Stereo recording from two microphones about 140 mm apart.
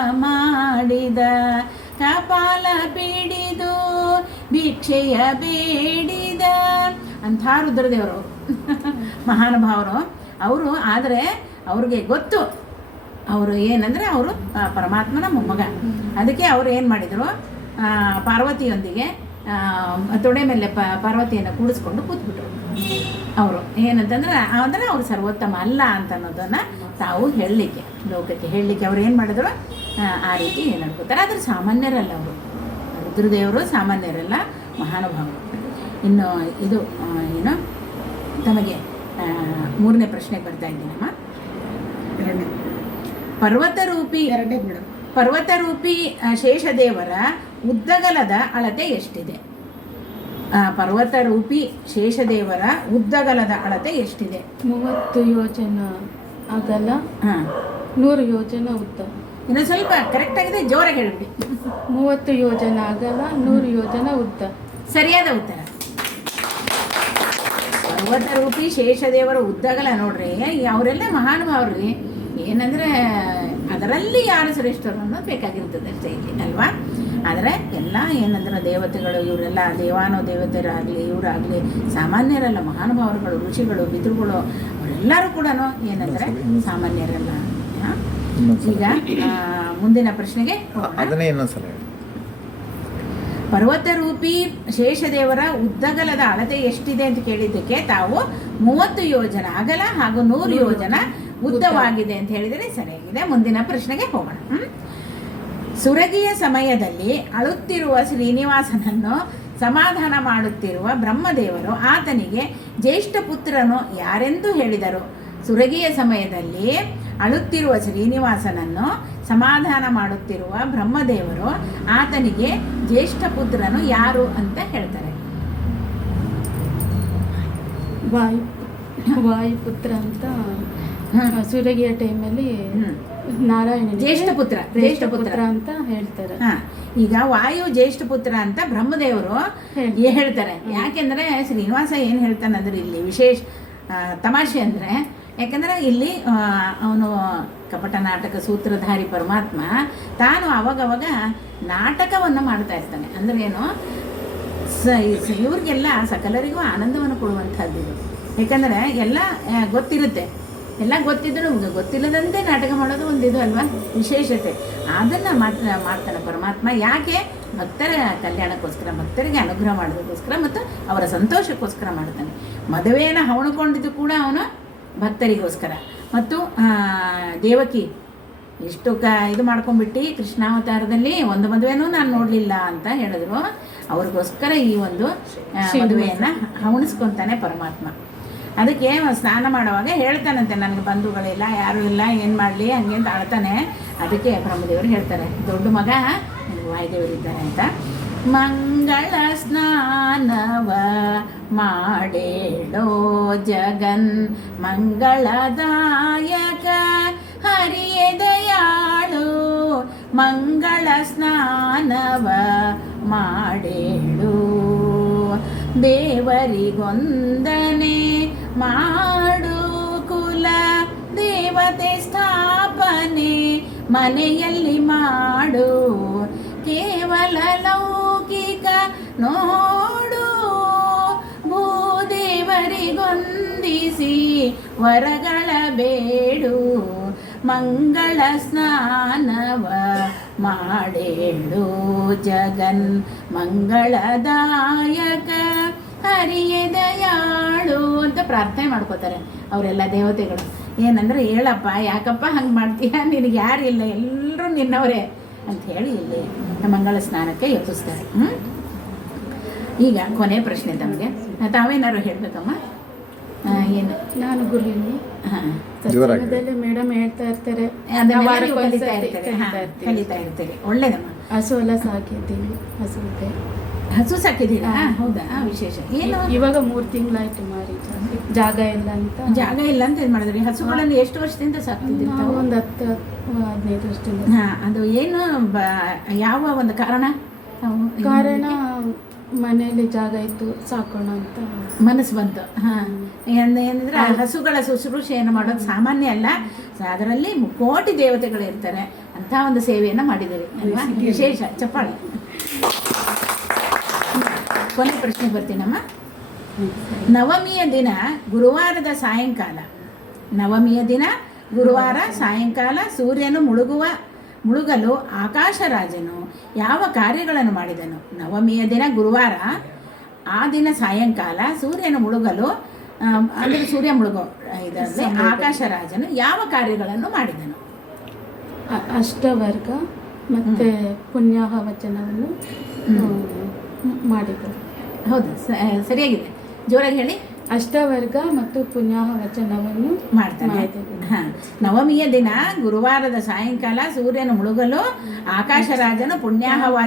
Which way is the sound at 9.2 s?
25° left (ahead or behind).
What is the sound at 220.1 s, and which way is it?
Music, 25° left (ahead or behind).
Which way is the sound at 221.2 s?
25° left (ahead or behind).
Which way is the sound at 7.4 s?
25° left (ahead or behind).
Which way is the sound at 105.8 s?
25° left (ahead or behind).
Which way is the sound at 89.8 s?
25° left (ahead or behind).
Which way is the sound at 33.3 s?
25° left (ahead or behind).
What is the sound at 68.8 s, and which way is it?
A woman's voice, 25° left (ahead or behind).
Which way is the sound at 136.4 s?
25° left (ahead or behind).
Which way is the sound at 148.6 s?
25° left (ahead or behind).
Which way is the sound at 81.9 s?
25° left (ahead or behind).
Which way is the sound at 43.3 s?
25° left (ahead or behind).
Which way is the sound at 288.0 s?
5° right (ahead or behind).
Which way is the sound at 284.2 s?
25° left (ahead or behind).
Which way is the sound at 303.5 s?
15° left (ahead or behind).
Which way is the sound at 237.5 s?
25° left (ahead or behind).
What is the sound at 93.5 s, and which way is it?
A woman's voice, 25° left (ahead or behind).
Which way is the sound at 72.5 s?
25° left (ahead or behind).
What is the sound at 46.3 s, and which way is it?
A woman's voice, 25° left (ahead or behind).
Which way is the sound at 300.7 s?
25° left (ahead or behind).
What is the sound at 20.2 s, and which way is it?
A woman's voice, 25° left (ahead or behind).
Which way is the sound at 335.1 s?
25° left (ahead or behind).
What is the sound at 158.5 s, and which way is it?
A woman's voice, 25° left (ahead or behind).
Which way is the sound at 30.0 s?
25° left (ahead or behind).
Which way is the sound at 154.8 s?
25° left (ahead or behind).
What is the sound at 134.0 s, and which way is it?
A woman's voice, 25° left (ahead or behind).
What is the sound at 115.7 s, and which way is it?
A woman's voice, 25° left (ahead or behind).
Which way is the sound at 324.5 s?
30° left (ahead or behind).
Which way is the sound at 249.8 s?
25° left (ahead or behind).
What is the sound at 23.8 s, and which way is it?
A woman's voice, 25° left (ahead or behind).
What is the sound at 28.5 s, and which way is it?
A woman's voice, 25° left (ahead or behind).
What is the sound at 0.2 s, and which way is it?
Female singing, 25° left (ahead or behind).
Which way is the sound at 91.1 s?
5° right (ahead or behind).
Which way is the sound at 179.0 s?
25° left (ahead or behind).